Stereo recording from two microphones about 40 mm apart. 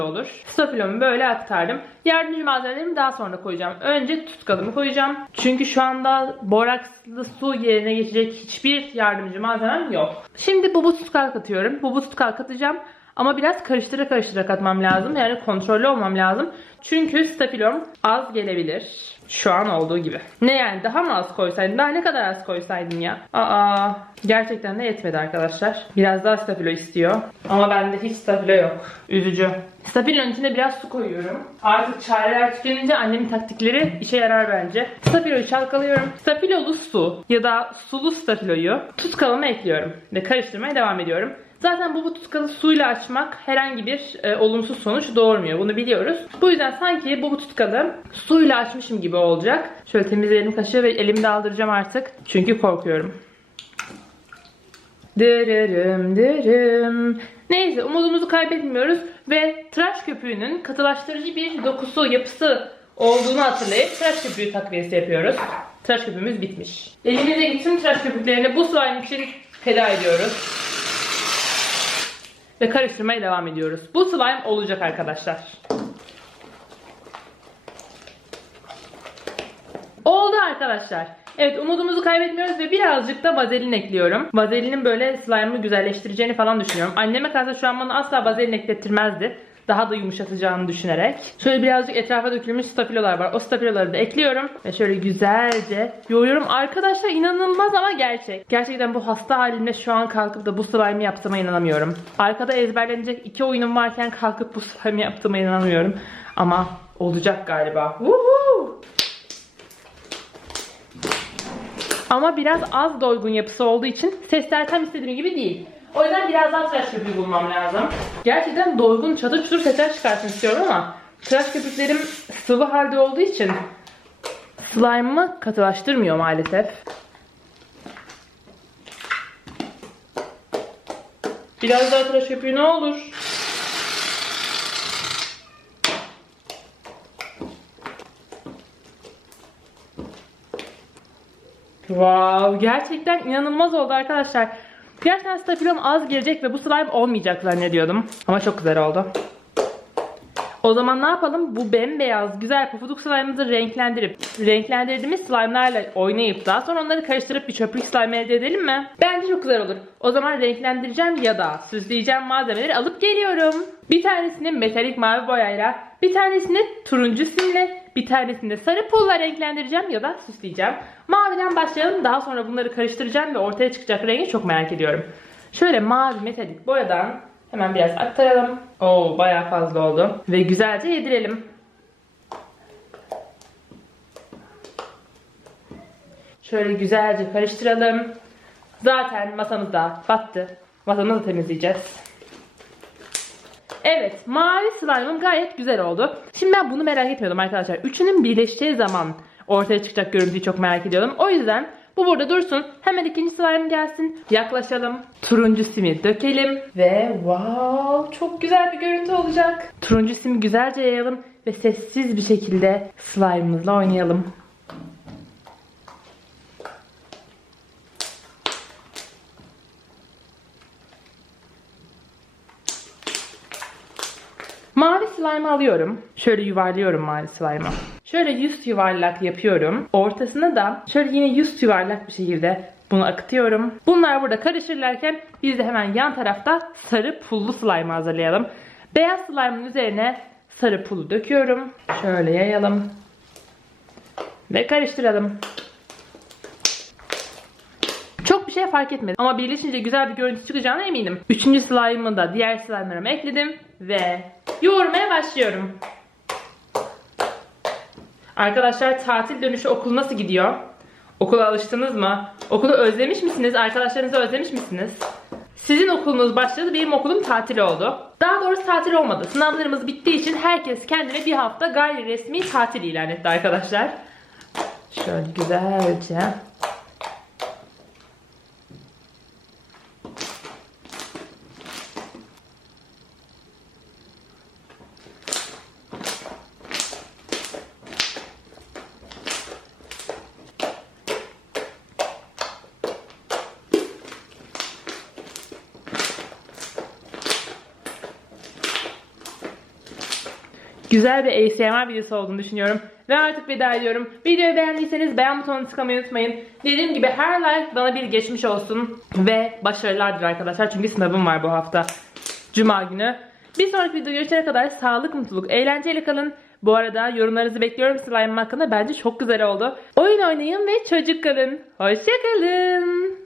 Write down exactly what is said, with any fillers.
olur. Stafilomu böyle aktardım. Yardımcı malzemelerimi daha sonra koyacağım. Önce tutkalımı koyacağım. Çünkü şu anda borakslı su yerine geçecek hiçbir yardımcı malzemem yok. Şimdi bubuz tutkal katıyorum. Bubuz tutkal katacağım. Ama biraz karıştıra karıştıra katmam lazım. Yani kontrollü olmam lazım. Çünkü stafilom az gelebilir. Şu an olduğu gibi. Ne yani, daha mı az koysaydım? Daha ne kadar az koysaydım ya? Aa, gerçekten de yetmedi arkadaşlar. Biraz daha stafilo istiyor. Ama bende hiç stafilo yok. Üzücü. Stafilonun içine biraz su koyuyorum. Artık çareler tükenince annemin taktikleri işe yarar bence. Stafiloyu çalkalıyorum. Stafilolu su ya da sulu stafiloyu tutkalıma ekliyorum. Ve karıştırmaya devam ediyorum. Zaten bu, bu tutkalı suyla açmak herhangi bir e, olumsuz sonuç doğurmuyor. Bunu biliyoruz. Bu yüzden sanki bu, bu tutkalı suyla açmışım gibi olacak. Şöyle temizleyelim kaşığı ve elimi de aldıracağım artık. Çünkü korkuyorum. Dırırım dırım. Neyse, umudumuzu kaybetmiyoruz. Ve tıraş köpüğünün katılaştırıcı bir dokusu, yapısı olduğunu hatırlayıp tıraş köpüğü takviyesi yapıyoruz. Tıraş köpüğümüz bitmiş. Elimize bütün tıraş köpüklerini bu slime için feda ediyoruz. Ve karıştırmaya devam ediyoruz. Bu slime olacak arkadaşlar. Oldu arkadaşlar. Evet, umudumuzu kaybetmiyoruz ve birazcık da vazelin ekliyorum. Vazelinin böyle slime'ı güzelleştireceğini falan düşünüyorum. Anneme kalsa şu an bana asla vazelin eklettirmezdi. Daha da yumuşatacağını düşünerek. Şöyle birazcık etrafa dökülmüş stafilolar var. O stafiloları da ekliyorum. Ve şöyle güzelce yoğuruyorum. Arkadaşlar inanılmaz ama gerçek. Gerçekten bu hasta halimle şu an kalkıp da bu slime'ı yaptığıma inanamıyorum. Arkada ezberlenecek iki oyunum varken kalkıp bu slime'ı yaptığıma inanamıyorum. Ama olacak galiba. Woohoo! Ama biraz az doygun yapısı olduğu için sesler tam istediğim gibi değil. O yüzden biraz daha tıraş köpüğü bulmam lazım. Gerçekten doygun, çatır çutur sesler çıkarsın istiyorum ama tıraş köpüklerim sıvı halde olduğu için slime'ımı katılaştırmıyor maalesef. Biraz daha tıraş köpüğü ne olur? Wow, gerçekten inanılmaz oldu arkadaşlar. Gerçekten stafilom az gelecek ve bu slime olmayacak zannediyordum. Ama çok güzel oldu. O zaman ne yapalım? Bu bembeyaz güzel pufuduk slime'ımızı renklendirip renklendirdiğimiz slime'larla oynayıp daha sonra onları karıştırıp bir çöplük slime elde edelim mi? Bence çok güzel olur. O zaman renklendireceğim ya da süsleyeceğim malzemeleri alıp geliyorum. Bir tanesini metalik mavi boyayla, bir tanesini turuncu simle, bir tanesini de sarı pulla renklendireceğim ya da süsleyeceğim. diyeceğim. Maviden başlayalım. Daha sonra bunları karıştıracağım ve ortaya çıkacak rengi çok merak ediyorum. Şöyle mavi metalik boyadan hemen biraz aktaralım. Oo, bayağı fazla oldu. Ve güzelce yedirelim. Şöyle güzelce karıştıralım. Zaten masamız da battı. Masamızı temizleyeceğiz. Evet, mavi slime'ım gayet güzel oldu. Şimdi ben bunu merak etmiyordum arkadaşlar. Üçünün birleştiği zaman ortaya çıkacak görüntüyü çok merak ediyordum. O yüzden bu burada dursun. Hemen ikinci slime gelsin. Yaklaşalım. Turuncu simi dökelim. Ve wow, çok güzel bir görüntü olacak. Turuncu simi güzelce yayalım. Ve sessiz bir şekilde slime'ımızla oynayalım. Mavi slime alıyorum. Şöyle yuvarlıyorum mavi slime'ı. Şöyle yüz yuvarlak yapıyorum. Ortasına da şöyle yine yüz yuvarlak bir şekilde bunu akıtıyorum. Bunlar burada karışırlarken biz de hemen yan tarafta sarı pullu slime hazırlayalım. Beyaz slime'ın üzerine sarı pulu döküyorum. Şöyle yayalım. Ve karıştıralım. Çok bir şey fark etmedi. Ama birleşince güzel bir görüntü çıkacağına eminim. Üçüncü slime'ımı da diğer slime'larıma ekledim. Ve yoğurmaya başlıyorum. Arkadaşlar, tatil dönüşü okul nasıl gidiyor? Okula alıştınız mı? Okulu özlemiş misiniz? Arkadaşlarınızı özlemiş misiniz? Sizin okulunuz başladı, benim okulum tatil oldu. Daha doğrusu tatil olmadı. Sınavlarımız bittiği için herkes kendine bir hafta gayri resmi tatil ilan etti arkadaşlar. Şöyle güzelce. Güzel bir A S M R videosu olduğunu düşünüyorum. Ve artık veda ediyorum. Videoyu beğendiyseniz beğen butonunu tıklamayı unutmayın. Dediğim gibi her like bana bir geçmiş olsun. Ve başarılardır arkadaşlar. Çünkü sınavım var bu hafta. Cuma günü. Bir sonraki videoda görüşene kadar sağlık, mutluluk, eğlenceyle kalın. Bu arada yorumlarınızı bekliyorum slime'ım hakkında. Bence çok güzel oldu. Oyun oynayın ve çocuk kalın. Hoşça kalın.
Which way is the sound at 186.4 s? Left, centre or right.
Left.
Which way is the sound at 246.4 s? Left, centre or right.
Centre.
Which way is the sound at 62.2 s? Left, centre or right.
Left.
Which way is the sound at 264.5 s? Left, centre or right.
Centre.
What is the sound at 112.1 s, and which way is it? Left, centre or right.
A woman's voice, left.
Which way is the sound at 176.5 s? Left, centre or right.
Left.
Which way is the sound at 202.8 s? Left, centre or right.
Left.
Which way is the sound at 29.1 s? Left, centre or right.
Left.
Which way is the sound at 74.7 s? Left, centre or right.
Left.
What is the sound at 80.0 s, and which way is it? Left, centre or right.
A woman's voice, left.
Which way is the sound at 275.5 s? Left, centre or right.
Left.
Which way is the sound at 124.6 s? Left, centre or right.
Left.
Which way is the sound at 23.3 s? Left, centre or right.
Left.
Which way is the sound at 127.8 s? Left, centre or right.
Centre.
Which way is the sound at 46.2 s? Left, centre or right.
Left.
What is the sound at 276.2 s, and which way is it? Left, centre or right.
Dishes, centre.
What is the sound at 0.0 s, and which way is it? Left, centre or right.
A woman's voice, left.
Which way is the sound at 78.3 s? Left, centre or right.
Centre.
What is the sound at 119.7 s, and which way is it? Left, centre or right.
Speech, left.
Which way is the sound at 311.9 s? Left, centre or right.
Centre.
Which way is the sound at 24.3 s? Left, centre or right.
Left.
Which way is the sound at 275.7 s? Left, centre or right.
Centre.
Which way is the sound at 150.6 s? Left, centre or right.
Left.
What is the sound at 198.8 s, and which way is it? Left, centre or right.
A woman's voice, left.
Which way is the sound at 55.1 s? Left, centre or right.
Left.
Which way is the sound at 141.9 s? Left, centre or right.
Left.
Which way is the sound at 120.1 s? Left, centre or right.
Centre.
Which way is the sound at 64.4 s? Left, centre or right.
Left.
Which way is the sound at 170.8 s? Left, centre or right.
Left.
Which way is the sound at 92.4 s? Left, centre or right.
Left.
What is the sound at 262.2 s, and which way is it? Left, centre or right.
Speech, centre.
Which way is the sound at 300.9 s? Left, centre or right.
Left.